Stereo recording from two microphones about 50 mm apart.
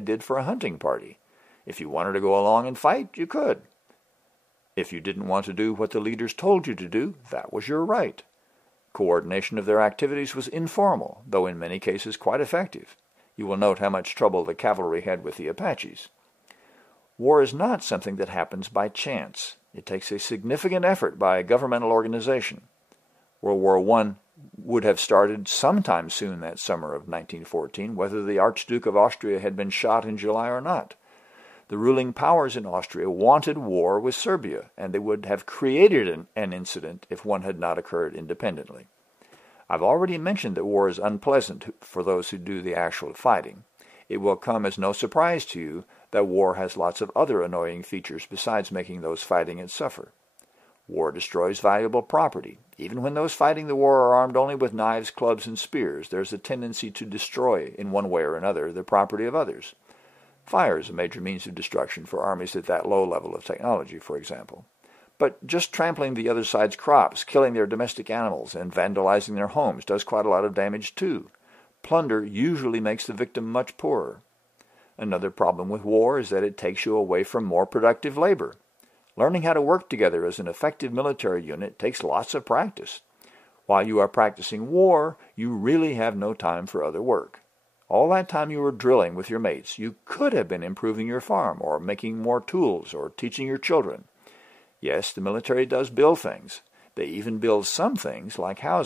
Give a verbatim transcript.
did for a hunting party. If you wanted to go along and fight, you could. If you didn't want to do what the leaders told you to do, that was your right. Coordination of their activities was informal, though in many cases quite effective. You will note how much trouble the cavalry had with the Apaches. War is not something that happens by chance. It takes a significant effort by a governmental organization. World War One would have started sometime soon that summer of nineteen fourteen, whether the Archduke of Austria had been shot in July or not. The ruling powers in Austria wanted war with Serbia, and they would have created an, an incident if one had not occurred independently. I've already mentioned that war is unpleasant for those who do the actual fighting. It will come as no surprise to you that war has lots of other annoying features besides making those fighting it suffer. War destroys valuable property. Even when those fighting the war are armed only with knives, clubs, and spears, there's a tendency to destroy, in one way or another, the property of others. Fire is a major means of destruction for armies at that low level of technology, for example. But just trampling the other side's crops, killing their domestic animals, and vandalizing their homes does quite a lot of damage too. Plunder usually makes the victim much poorer. Another problem with war is that it takes you away from more productive labor. Learning how to work together as an effective military unit takes lots of practice. While you are practicing war, you really have no time for other work. All that time you were drilling with your mates, you could have been improving your farm, or making more tools, or teaching your children. Yes, the military does build things. They even build some things, like houses.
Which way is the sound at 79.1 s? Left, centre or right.
Left.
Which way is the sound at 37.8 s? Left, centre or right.
Left.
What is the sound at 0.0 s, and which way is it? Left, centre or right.
Speech, left.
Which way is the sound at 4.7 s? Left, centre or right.
Left.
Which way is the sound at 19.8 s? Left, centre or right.
Left.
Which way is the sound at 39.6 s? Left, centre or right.
Left.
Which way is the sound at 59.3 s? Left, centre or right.
Left.